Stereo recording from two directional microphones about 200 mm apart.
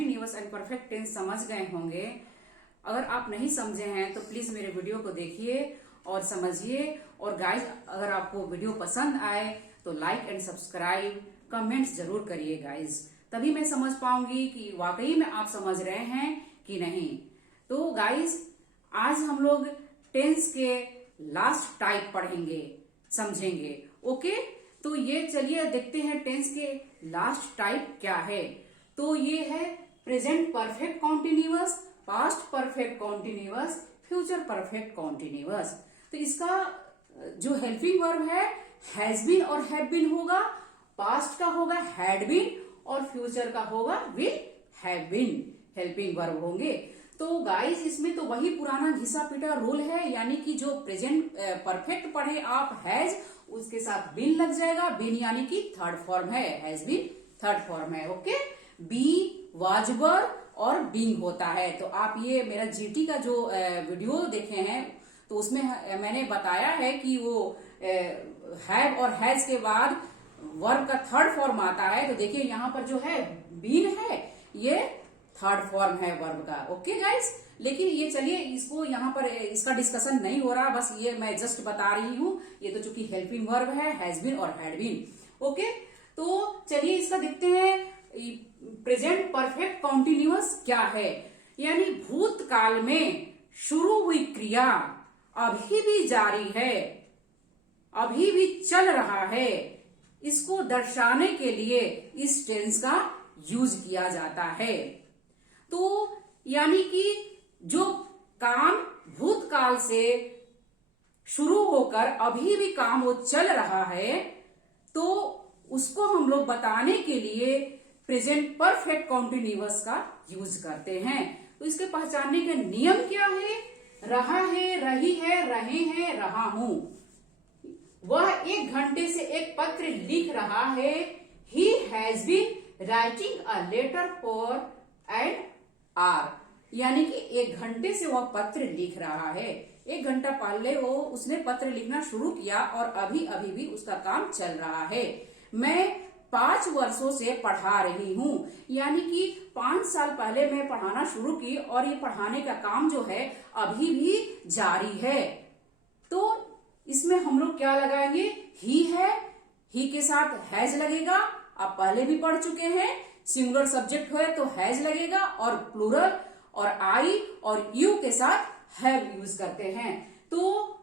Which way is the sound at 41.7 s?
15° left (ahead or behind).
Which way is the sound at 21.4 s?
10° left (ahead or behind).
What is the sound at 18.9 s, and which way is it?
Speech, 10° left (ahead or behind).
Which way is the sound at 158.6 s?
15° left (ahead or behind).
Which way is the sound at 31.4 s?
20° left (ahead or behind).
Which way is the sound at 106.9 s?
10° left (ahead or behind).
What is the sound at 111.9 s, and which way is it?
A woman's voice, 10° left (ahead or behind).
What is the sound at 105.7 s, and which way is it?
A woman's voice, 10° left (ahead or behind).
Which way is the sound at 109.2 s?
10° left (ahead or behind).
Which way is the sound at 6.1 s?
10° left (ahead or behind).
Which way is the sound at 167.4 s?
20° left (ahead or behind).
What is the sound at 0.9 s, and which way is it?
Speech, 10° left (ahead or behind).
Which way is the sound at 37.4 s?
15° left (ahead or behind).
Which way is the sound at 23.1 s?
5° left (ahead or behind).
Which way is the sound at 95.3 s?
10° left (ahead or behind).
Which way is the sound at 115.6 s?
15° left (ahead or behind).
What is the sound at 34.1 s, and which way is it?
A woman's voice, 10° left (ahead or behind).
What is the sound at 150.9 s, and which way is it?
A woman's voice, 10° left (ahead or behind).